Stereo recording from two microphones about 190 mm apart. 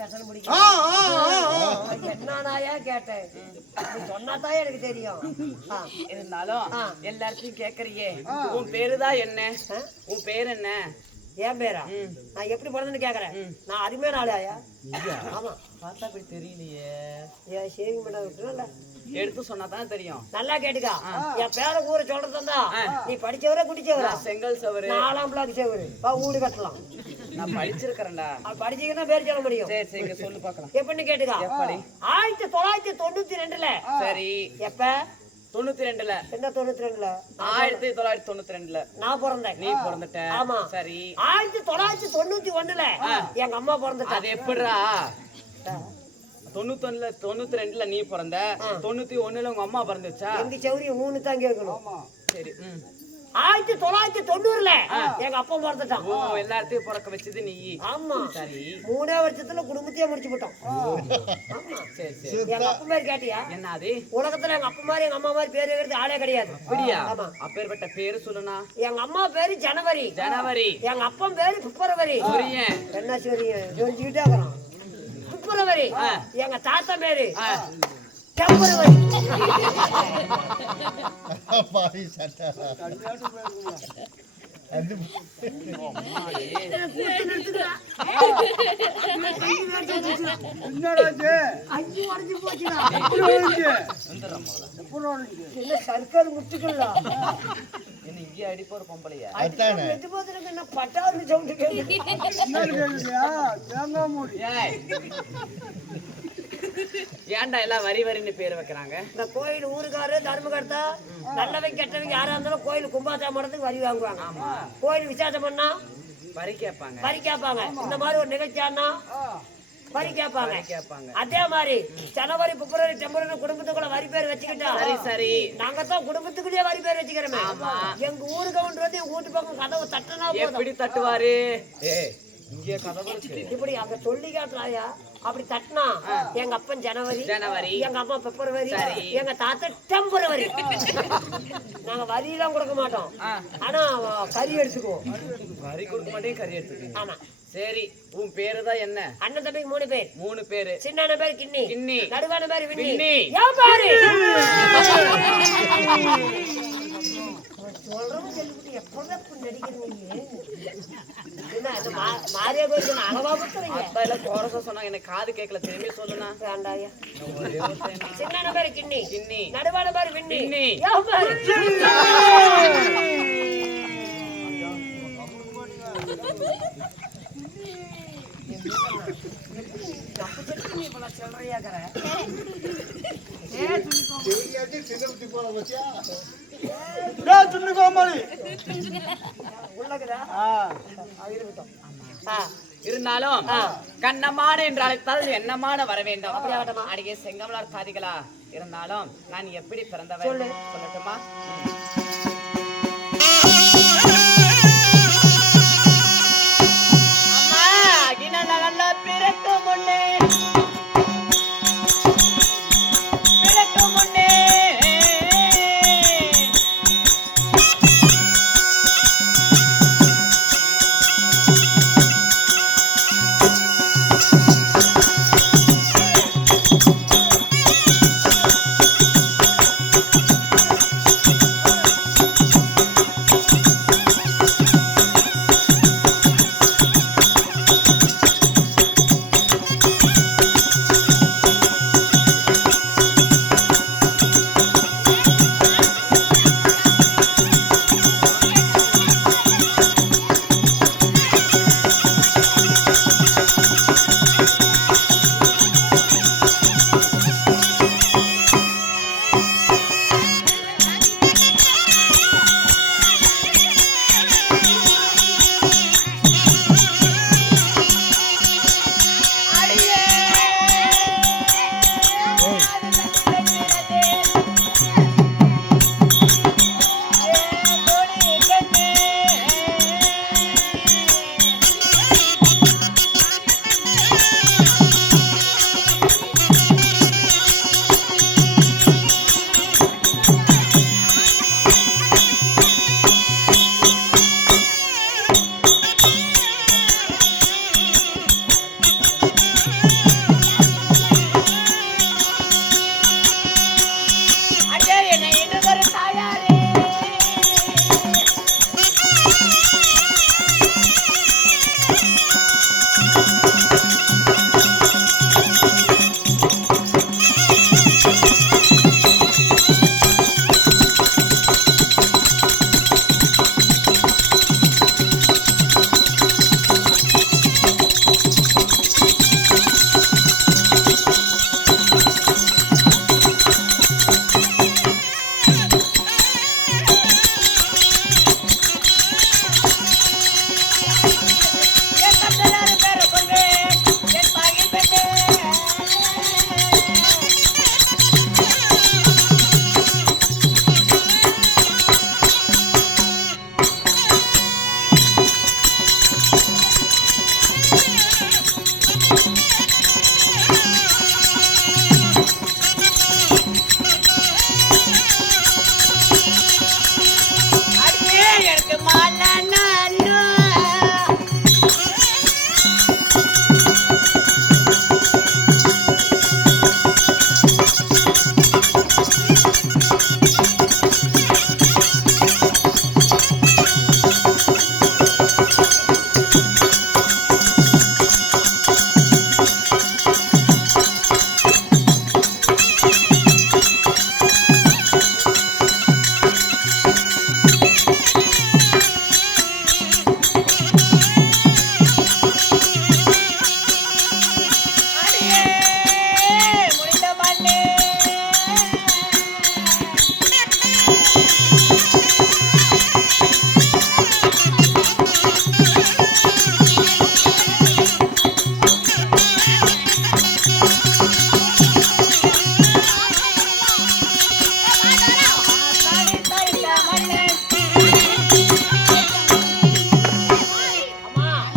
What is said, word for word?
என்னன்னாயா கேட்டேன், சொன்னாதான் எனக்கு தெரியும். இருந்தாலும் எல்லாத்தையும் கேக்குறியே, உன் பேருதான் என்ன? உன் பேர் என்ன? என் பேரா? நான் எப்படி பிறந்தேன்னு கேக்குறேன். நான் அதுமே நாளையா? ஆமா, பார்த்தா அப்படி தெரியலையே. ஏன் ஷேவிங் பண்ண விட்டுருல? எடுத்து சொன்னாதான் தெரியும். நல்லா கேட்டுக்கா, என் பேர ஊரை சொல்றதா? நீ படிச்சவரா குடிச்சவரா? செங்கல் சவரு, நாலாம் பிளாக் சவரு, வீடு கட்டலாம். நான் படிச்சிருக்கிறேன்டா. படிச்சீங்கன்னா பேர் சொல்ல முடியும். சரி சரி, சொல்லு பார்க்கலாம். எப்படின்னு கேட்டுக்கா. ஆயிரத்தி தொள்ளாயிரத்தி தொண்ணூத்தி ரெண்டுல. சரி, எப்ப? தொண்ணூத்தி ரெண்டுல. என்ன தொண்ணூத்தி ரெண்டுல? ஆயிரத்தி தொள்ளாயிரத்தி தொண்ணூத்தி ரெண்டுல நான் பிறந்தேன். நீ பிறந்துட்ட? ஆமா. சரி, ஆயிரத்தி தொள்ளாயிரத்தி தொண்ணூத்தி ஒண்ணுல எங்க அம்மா பிறந்துட்டா. அது எப்படிடா? தொண்ணூத்தி ஒண்ணுல தொண்ணூத்தி ரெண்டுல நீ பிறந்த, தொண்ணூத்தி ஒண்ணுல உங்க அம்மா பிறந்துச்சா? எங்க சௌரிய மூணு தான் கேட்கணும். சரி. ஆயிரத்தி தொள்ளாயிரத்தி தொண்ணூறுல எங்க அப்பா பிறந்துட்டான். ஓ, எல்லாத்தையும் பிறக்க வச்சது நீ? ஆமா. சரி, மூணே வருஷத்துல குடும்பத்தையே முடிச்சு போட்டோம். சரி சரி. எங்க அப்பா மாதிரி கேட்டியா? என்ன அது? உலகத்துல எங்க அப்பா மாதிரி எங்க அம்மா மாதிரி பேரு வைக்கிறது ஆளே கிடையாது. அப்படியா? ஆமா. அப்பேற்பட்ட பேரு சொல்லுனா? எங்க அம்மா பேரு ஜனவரி. ஜனவரி. எங்க அப்பா பேரு பிப்ரவரி. என்ன சரி சொல்லிக்கிட்டே இருக்கிறான். பிப்ரவரி. எங்க தாத்தா பேரு பிப்ரவரி. சர்க்கார் முட்டுக்கல்ல என்ன இங்கே அடிப்போர் பொம்பளையா? என்ன பட்டாரு சவுண்ட் கேட்குது. ஏன்டா எல்லாம் வரி வரின்னு பேர் வைக்கிறாங்க? இந்த கோயில் ஊருக்காரு தர்மகர்த்தா நல்லவங்க கெட்டவங்க யாரா இருந்தாலும் கோயில் கும்பாசாமத்துக்கு வரி வாங்குவாங்க. ஆமா. கோயில் விசேஷம் பண்ணா வரி கேட்பாங்க. வரி கேட்பாங்க. இந்த மாதிரி ஒரு நிகழ்ச்சியானா வரி கேட்பாங்க. கேட்பாங்க. அதே மாதிரி ஜனவரி பிப்ரவரி டெம்பரரி குடும்பத்துக்குள்ள வரி பேர் வச்சுக்கிட்டா சரி சரி. நாங்க தான் குடும்பத்துக்குள்ளே வரி பேர் வச்சுக்கிறோமே. எங்க ஊரு கவுண்டர் வந்து வீட்டு பக்கம் கதவு தட்டினா எப்படி தட்டுவாரு? இங்கே கதவு இப்படி அங்க சொல்லி காட்டுறாயா? அப்படி தட்டினா எங்க அப்பன் ஜனவரி, ஜனவரி, எங்க அம்மா பிப்ரவரி, எங்க தாத்தா டெம்பரவரி. நாங்க வரியெல்லாம் கொடுக்க மாட்டோம், ஆனா கறி எடுத்துக்குவோம். வரி கொடுக்க மாட்டேன், கறி எடுத்துக்குவோம். ஆமா. சரி, உன் பேருதான் என்ன? அண்ணன் தம்பிக்கு மூணு பேர். மூணு பேரு. சின்ன பேரு கிண்ணி, கிண்ணி, நடுவான பேரு விண்ணி. ஏன் பாரு சொல்றோம் சொல்லிட்டு எப்பதான் நடிக்கிறீங்க? மாரியா கோயில் அளவா சொன்னாங்க. எனக்கு காது கேட்கல, திரும்பி சொல்லுனா. சின்ன பேரு கிண்ணி, கிண்ணி, நடுவான பேரு விண்ணி. இருந்தாலும் கண்ணமான என்று அழைத்தால் என்னமான வர வேண்டும். அடியே செங்கமலார் சாதிகளா இருந்தாலும் நான் எப்படி பிறந்தவன் சொல்லட்டுமா? பிறக்க முன்னே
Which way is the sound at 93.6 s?
5° right (ahead or behind).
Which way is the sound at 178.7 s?
25° left (ahead or behind).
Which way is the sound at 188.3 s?
45° left (ahead or behind).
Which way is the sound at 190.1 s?
Centre (ahead or behind).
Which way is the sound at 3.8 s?
10° right (ahead or behind).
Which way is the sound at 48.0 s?
10° right (ahead or behind).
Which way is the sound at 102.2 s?
30° left (ahead or behind).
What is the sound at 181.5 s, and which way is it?
Speech, 10° right (ahead or behind).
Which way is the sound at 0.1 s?
10° right (ahead or behind).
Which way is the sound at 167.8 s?
10° right (ahead or behind).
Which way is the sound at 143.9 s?
10° right (ahead or behind).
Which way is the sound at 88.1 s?
35° left (ahead or behind).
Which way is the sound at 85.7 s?
5° right (ahead or behind).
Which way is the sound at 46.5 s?
10° right (ahead or behind).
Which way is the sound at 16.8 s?
5° right (ahead or behind).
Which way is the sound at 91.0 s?
10° right (ahead or behind).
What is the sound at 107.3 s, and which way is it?
Speech, 5° right (ahead or behind).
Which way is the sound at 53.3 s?
10° right (ahead or behind).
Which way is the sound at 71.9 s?
10° right (ahead or behind).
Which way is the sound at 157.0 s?
10° left (ahead or behind).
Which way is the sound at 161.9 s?
15° right (ahead or behind).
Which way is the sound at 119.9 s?
10° right (ahead or behind).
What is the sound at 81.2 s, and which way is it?
Speech, 45° right (ahead or behind).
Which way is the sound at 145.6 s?
10° right (ahead or behind).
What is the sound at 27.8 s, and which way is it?
Speech, 10° right (ahead or behind).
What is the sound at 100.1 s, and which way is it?
Speech, 15° right (ahead or behind).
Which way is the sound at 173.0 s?
5° left (ahead or behind).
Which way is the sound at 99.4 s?
40° right (ahead or behind).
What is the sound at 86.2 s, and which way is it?
Speech, 35° left (ahead or behind).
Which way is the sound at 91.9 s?
30° left (ahead or behind).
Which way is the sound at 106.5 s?
50° left (ahead or behind).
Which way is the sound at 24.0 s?
10° right (ahead or behind).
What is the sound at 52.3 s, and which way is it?
Speech, 45° right (ahead or behind).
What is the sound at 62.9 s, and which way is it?
Speech, 10° right (ahead or behind).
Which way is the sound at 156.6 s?
25° left (ahead or behind).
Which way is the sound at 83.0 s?
5° right (ahead or behind).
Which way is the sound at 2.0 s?
15° right (ahead or behind).